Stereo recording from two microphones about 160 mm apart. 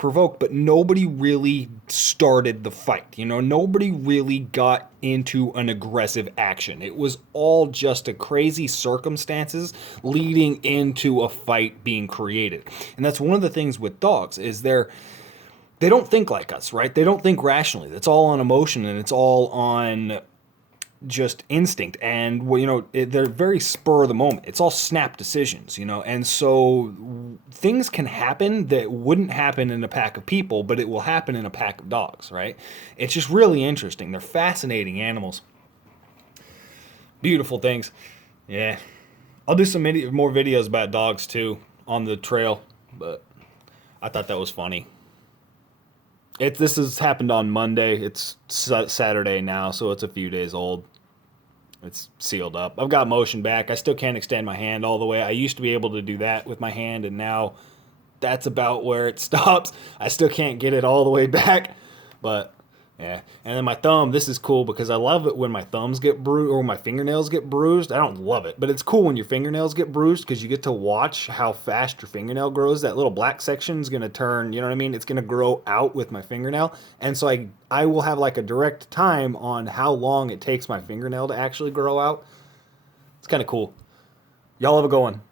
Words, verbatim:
provoked, but nobody really started the fight. You know, nobody really got into an aggressive action. It was all just a crazy circumstances leading into a fight being created. And that's one of the things with dogs is they're they don't think like us, right? They don't think rationally. It's all on emotion and it's all on just instinct. And, well, you know, they're very spur of the moment. It's all snap decisions, you know. And so things can happen that wouldn't happen in a pack of people, but it will happen in a pack of dogs, right? It's just really interesting. They're fascinating animals. Beautiful things. Yeah. I'll do some more videos about dogs, too, on the trail. But I thought that was funny. It, this has happened on Monday. It's Saturday now, so it's a few days old. It's sealed up. I've got motion back. I still can't extend my hand all the way. I used to be able to do that with my hand, and now that's about where it stops. I still can't get it all the way back, but yeah. And then my thumb, this is cool because I love it when my thumbs get bruised or my fingernails get bruised. I don't love it, but it's cool when your fingernails get bruised because you get to watch how fast your fingernail grows. That little black section is going to turn, you know what I mean? It's going to grow out with my fingernail. And so I, I will have like a direct time on how long it takes my fingernail to actually grow out. It's kind of cool. Y'all have a good one.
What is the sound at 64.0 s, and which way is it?
Speech, 30° right (ahead or behind).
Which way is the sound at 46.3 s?
30° right (ahead or behind).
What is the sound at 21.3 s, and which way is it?
Speech, 45° right (ahead or behind).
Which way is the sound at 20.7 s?
50° right (ahead or behind).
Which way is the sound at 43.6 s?
50° right (ahead or behind).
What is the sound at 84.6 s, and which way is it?
Speech, 20° right (ahead or behind).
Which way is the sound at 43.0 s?
35° right (ahead or behind).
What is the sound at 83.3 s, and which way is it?
Speech, 30° right (ahead or behind).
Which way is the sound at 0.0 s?
55° right (ahead or behind).